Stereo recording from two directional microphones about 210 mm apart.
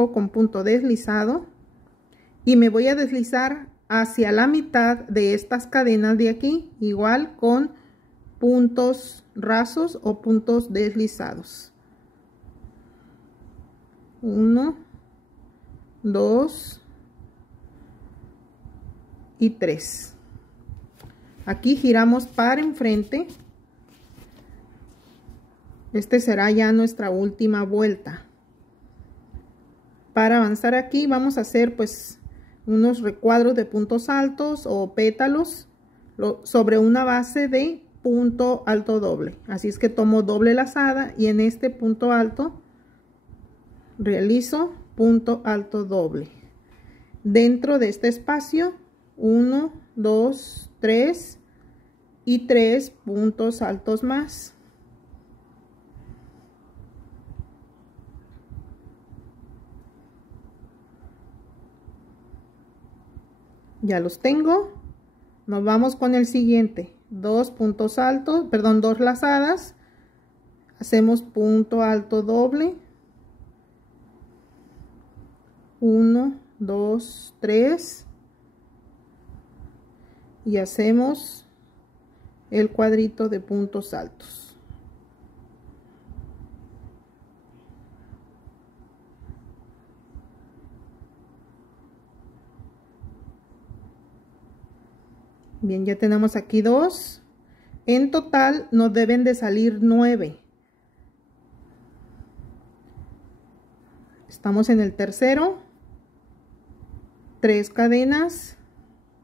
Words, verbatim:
con punto deslizado y me voy a deslizar hacia la mitad de estas cadenas de aquí, igual con puntos rasos o puntos deslizados. Uno, dos y tres. Aquí giramos para enfrente. Este será ya nuestra última vuelta. Para avanzar aquí vamos a hacer pues unos recuadros de puntos altos o pétalos sobre una base de punto alto doble. Así es que tomo doble lazada y en este punto alto realizo punto alto doble. Dentro de este espacio uno, dos, tres y tres puntos altos más. Ya los tengo. Nos vamos con el siguiente. Dos puntos altos, perdón, dos lazadas. Hacemos punto alto doble. Uno, dos, tres. Y hacemos el cuadrito de puntos altos. Bien, ya tenemos aquí dos. En total nos deben de salir nueve. Estamos en el tercero. Tres cadenas.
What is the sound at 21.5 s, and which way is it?
A woman's voice, 15° left (ahead or behind).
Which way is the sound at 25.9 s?
15° left (ahead or behind).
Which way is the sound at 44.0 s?
15° left (ahead or behind).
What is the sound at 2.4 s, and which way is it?
A woman's voice, 15° left (ahead or behind).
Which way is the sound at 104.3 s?
15° left (ahead or behind).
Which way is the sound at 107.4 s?
15° left (ahead or behind).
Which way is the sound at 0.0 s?
15° left (ahead or behind).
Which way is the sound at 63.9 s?
15° left (ahead or behind).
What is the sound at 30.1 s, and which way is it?
Speech, 15° left (ahead or behind).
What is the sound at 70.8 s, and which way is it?
A woman's voice, 15° left (ahead or behind).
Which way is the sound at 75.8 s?
15° left (ahead or behind).